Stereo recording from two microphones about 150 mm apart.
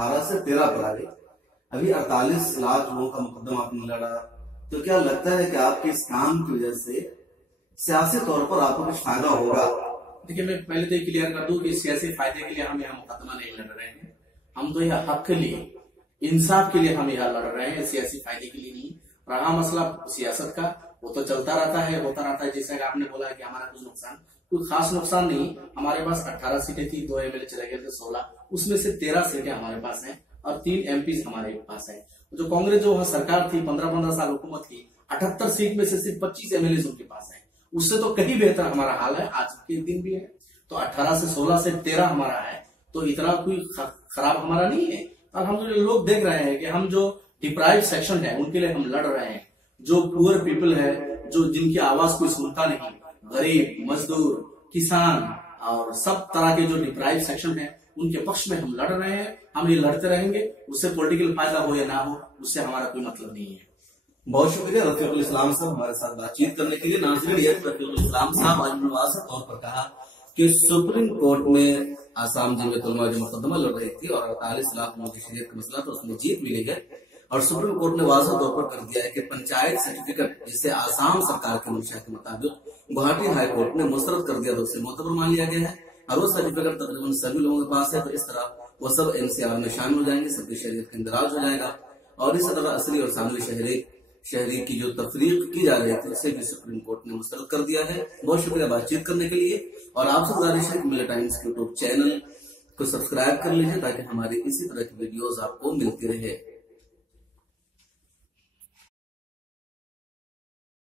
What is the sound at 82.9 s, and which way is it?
A man's voice, 20° left (ahead or behind).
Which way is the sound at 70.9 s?
30° left (ahead or behind).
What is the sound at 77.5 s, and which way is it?
A man's voice, 20° left (ahead or behind).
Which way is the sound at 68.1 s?
10° left (ahead or behind).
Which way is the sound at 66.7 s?
30° left (ahead or behind).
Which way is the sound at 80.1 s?
20° left (ahead or behind).